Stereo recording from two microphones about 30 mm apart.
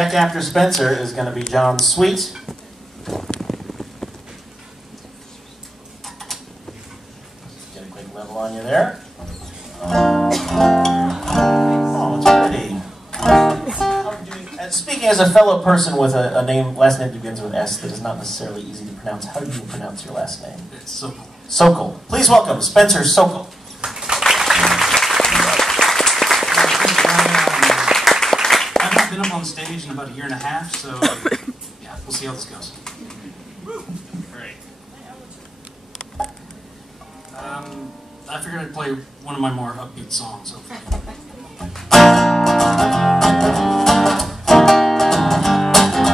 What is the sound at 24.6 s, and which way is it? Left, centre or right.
Applause, centre.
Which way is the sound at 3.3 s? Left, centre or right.
Centre.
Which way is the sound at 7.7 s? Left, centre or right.
Centre.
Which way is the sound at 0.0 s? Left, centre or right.
Centre.